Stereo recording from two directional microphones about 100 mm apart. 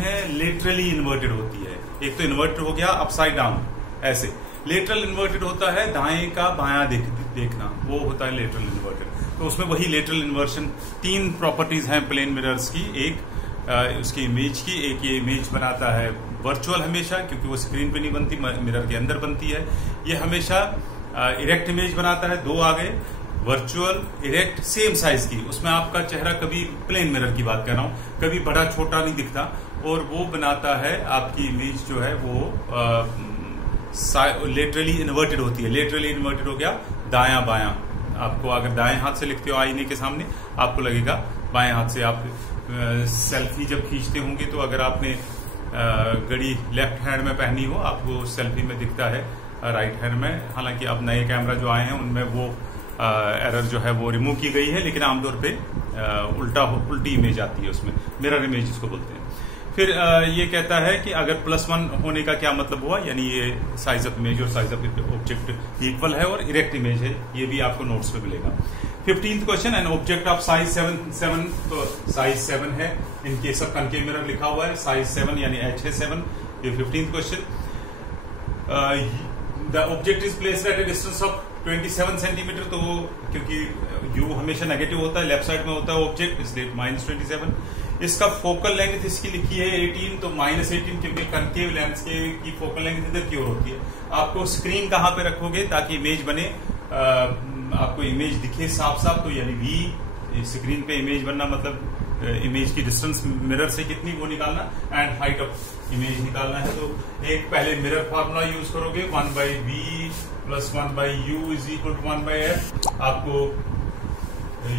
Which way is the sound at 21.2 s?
15° left (ahead or behind).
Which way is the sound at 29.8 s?
10° left (ahead or behind).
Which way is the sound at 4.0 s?
15° right (ahead or behind).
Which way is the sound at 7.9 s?
15° left (ahead or behind).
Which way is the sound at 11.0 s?
15° left (ahead or behind).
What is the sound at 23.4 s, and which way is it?
Speech, 5° left (ahead or behind).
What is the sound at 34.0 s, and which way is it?
Speech, centre (ahead or behind).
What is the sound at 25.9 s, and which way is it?
A man's voice, 20° left (ahead or behind).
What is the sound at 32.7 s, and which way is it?
Speech, centre (ahead or behind).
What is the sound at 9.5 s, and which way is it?
A man's voice, 20° left (ahead or behind).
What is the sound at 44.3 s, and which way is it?
A man's voice, 5° right (ahead or behind).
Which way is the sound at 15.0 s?
15° left (ahead or behind).